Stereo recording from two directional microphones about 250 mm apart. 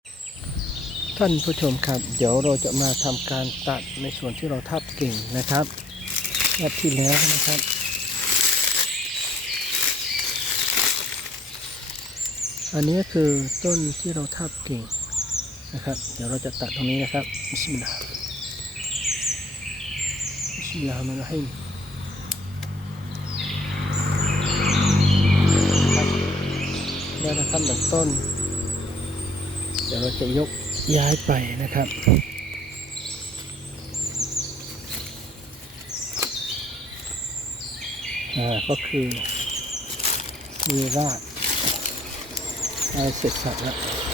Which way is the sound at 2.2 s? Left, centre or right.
Right.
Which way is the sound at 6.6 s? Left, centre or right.
Right.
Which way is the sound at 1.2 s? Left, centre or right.
Centre.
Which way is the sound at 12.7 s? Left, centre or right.
Centre.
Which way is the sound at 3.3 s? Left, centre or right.
Centre.